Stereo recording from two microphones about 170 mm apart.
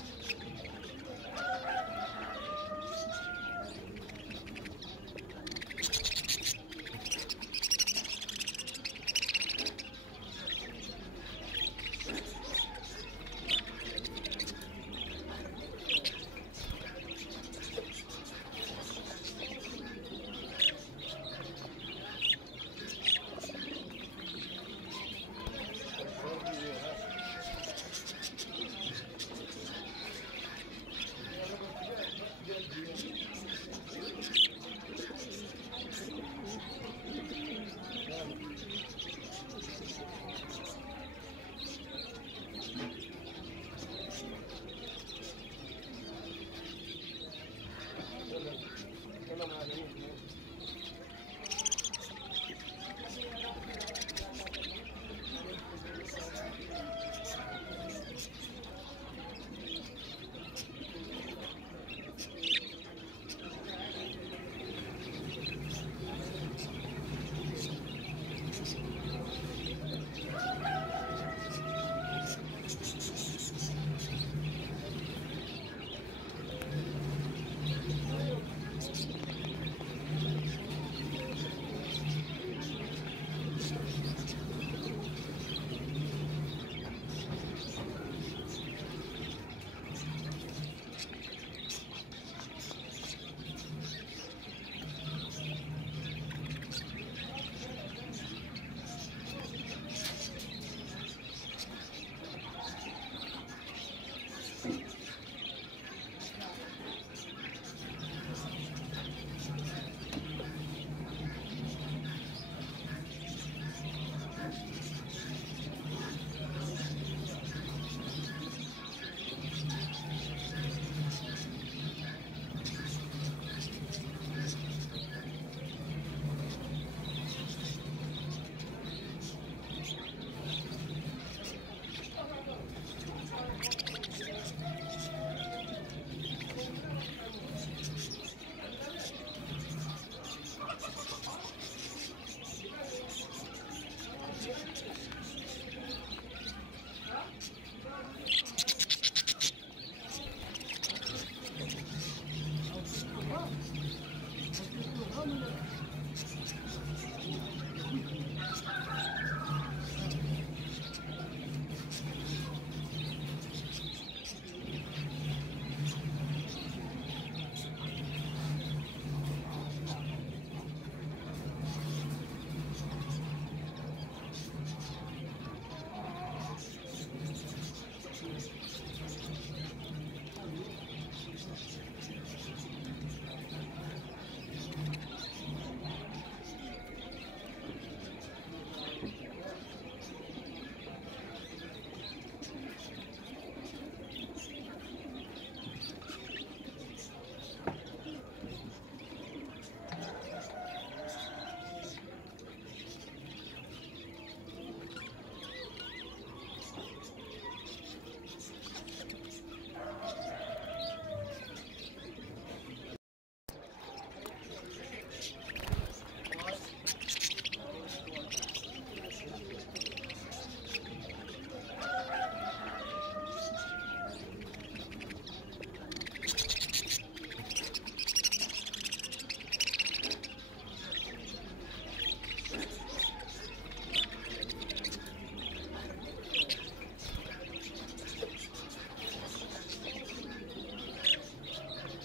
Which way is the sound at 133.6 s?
5° right (ahead or behind).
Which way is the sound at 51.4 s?
55° left (ahead or behind).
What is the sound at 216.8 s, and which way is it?
Bird, 5° right (ahead or behind).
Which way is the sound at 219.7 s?
5° left (ahead or behind).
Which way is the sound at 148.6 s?
5° left (ahead or behind).